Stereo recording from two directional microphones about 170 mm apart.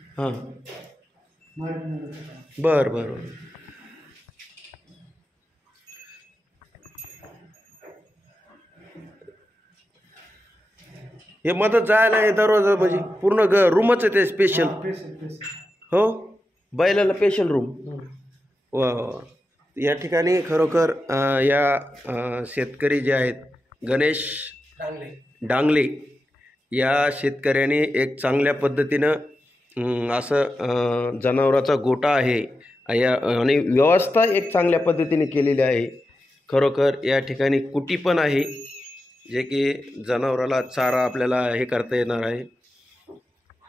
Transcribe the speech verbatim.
हां बरं बरं हे मदत जायला आहे दरवाजा म्हणजे पूर्ण ग रूमच आहे ते स्पेशल हो बैलाला स्पेशल रूम वा वा या ठिकाणी खरोखर या शेतकरी जे आहेत गणेश डांगले या शेतकऱ्याने एक चांगल्या पद्धतीनं असं जनावराचा गोठा आहे या आणि व्यवस्था एक चांगल्या पद्धतीने केलेली आहे। खरोखर या ठिकाणी कुटी पण आहे जे की जनावराला चारा आपल्याला हे करता येणार आहे।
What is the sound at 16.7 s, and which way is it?
A man's voice, centre (ahead or behind).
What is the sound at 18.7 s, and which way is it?
A man's voice, 15° right (ahead or behind).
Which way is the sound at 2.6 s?
10° right (ahead or behind).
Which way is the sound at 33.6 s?
15° left (ahead or behind).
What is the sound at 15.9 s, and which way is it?
A man's voice, 10° right (ahead or behind).